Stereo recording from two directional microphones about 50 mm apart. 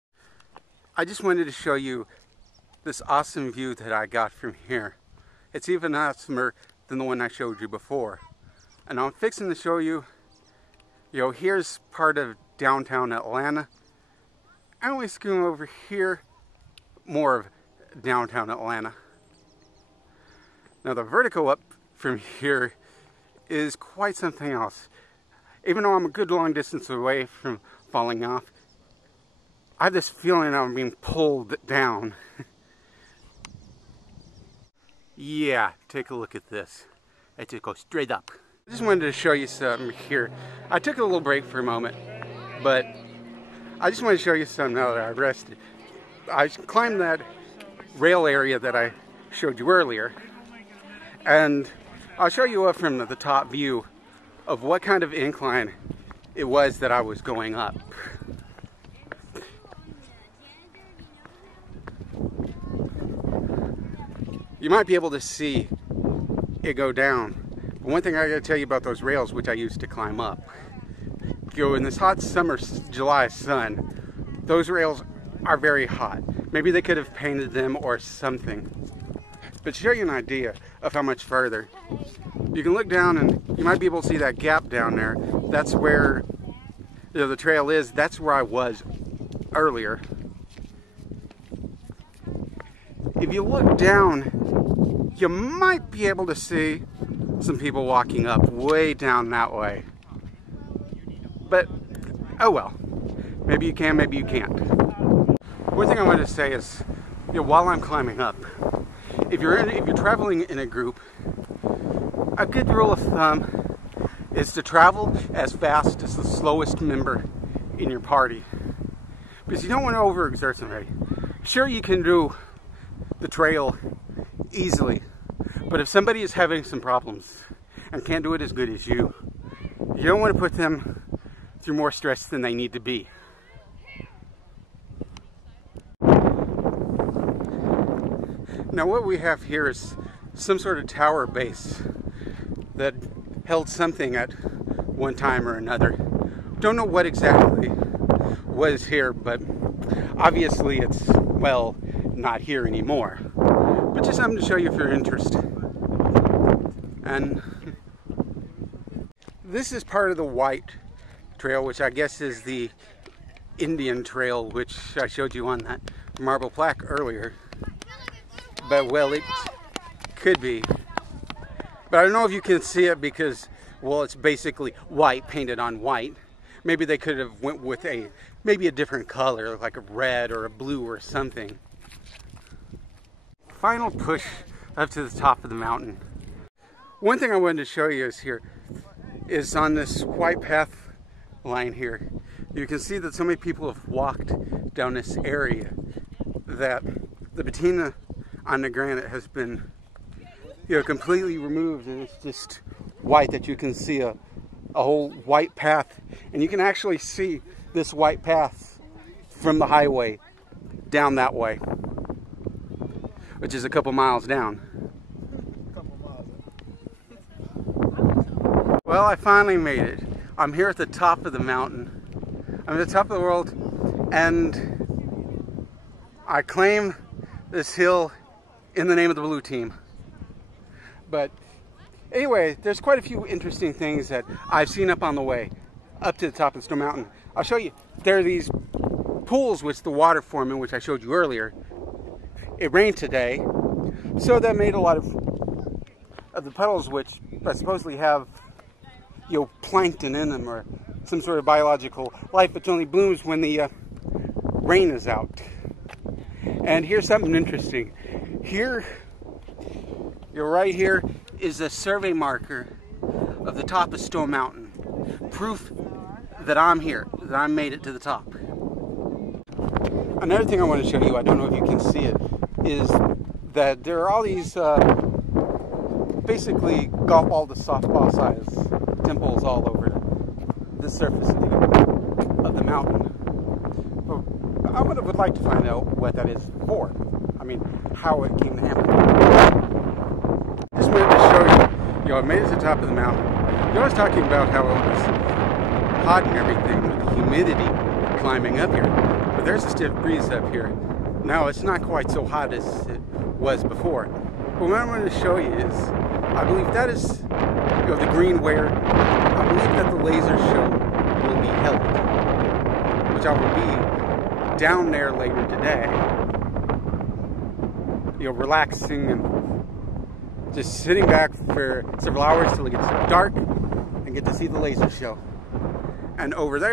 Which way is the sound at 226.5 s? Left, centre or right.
Centre.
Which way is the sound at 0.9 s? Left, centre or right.
Centre.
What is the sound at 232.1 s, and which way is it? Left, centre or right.
Speech, right.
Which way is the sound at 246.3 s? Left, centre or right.
Left.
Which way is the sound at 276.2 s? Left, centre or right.
Centre.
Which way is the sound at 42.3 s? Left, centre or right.
Centre.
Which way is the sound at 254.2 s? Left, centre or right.
Left.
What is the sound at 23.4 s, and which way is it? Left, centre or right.
Speech, centre.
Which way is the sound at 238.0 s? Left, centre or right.
Left.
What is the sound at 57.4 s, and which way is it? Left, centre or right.
Speech, left.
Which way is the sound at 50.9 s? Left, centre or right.
Left.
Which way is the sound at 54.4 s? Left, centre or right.
Centre.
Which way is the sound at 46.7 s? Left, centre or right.
Centre.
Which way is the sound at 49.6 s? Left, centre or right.
Left.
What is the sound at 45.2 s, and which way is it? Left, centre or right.
Speech, centre.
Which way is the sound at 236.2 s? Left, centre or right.
Right.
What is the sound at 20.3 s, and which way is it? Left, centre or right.
Speech, left.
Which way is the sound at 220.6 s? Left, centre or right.
Centre.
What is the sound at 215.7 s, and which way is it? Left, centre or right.
Boat, left.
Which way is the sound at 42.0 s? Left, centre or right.
Centre.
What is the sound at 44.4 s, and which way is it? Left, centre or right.
Speech, left.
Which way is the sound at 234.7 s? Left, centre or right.
Centre.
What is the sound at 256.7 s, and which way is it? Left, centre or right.
Speech, left.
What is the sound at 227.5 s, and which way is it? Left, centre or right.
Speech, centre.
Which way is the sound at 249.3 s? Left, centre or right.
Left.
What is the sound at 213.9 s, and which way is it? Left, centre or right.
Speech, left.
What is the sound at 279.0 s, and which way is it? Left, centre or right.
Speech, left.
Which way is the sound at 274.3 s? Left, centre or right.
Centre.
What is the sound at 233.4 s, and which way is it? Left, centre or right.
Speech, right.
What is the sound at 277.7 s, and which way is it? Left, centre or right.
Speech, left.